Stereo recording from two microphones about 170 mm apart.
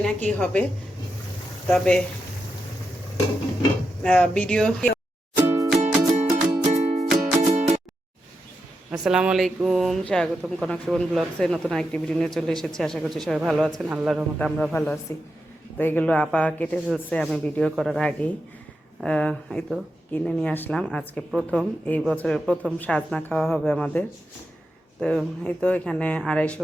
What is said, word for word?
না কি হবে, তবে ভিডিও। আসসালামু আলাইকুম, স্বাগতম কনক শোভন ব্লগসে নতুন একটি ভিডিও নিয়ে চলে এসেছি। আশা করছি সবাই ভালো আছেন, আল্লাহর রহমতে আমরা ভালো আছি। তো এগুলো আপা কেটে ফেলছে আমি ভিডিও করার আগেই। এই তো কিনে নিয়ে আসলাম, আজকে প্রথম এই বছরের প্রথম সাজনা খাওয়া হবে আমাদের। তো এই তো এখানে আড়াইশো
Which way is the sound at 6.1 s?
40° right (ahead or behind).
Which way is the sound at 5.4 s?
15° right (ahead or behind).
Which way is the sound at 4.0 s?
5° left (ahead or behind).